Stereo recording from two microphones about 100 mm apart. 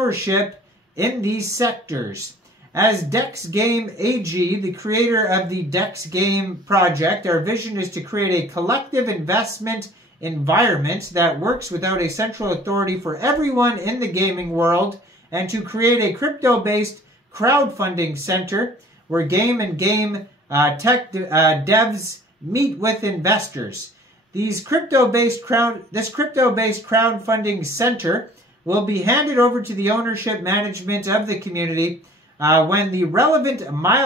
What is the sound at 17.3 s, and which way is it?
Speech, 30° right (ahead or behind).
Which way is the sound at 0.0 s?
30° right (ahead or behind).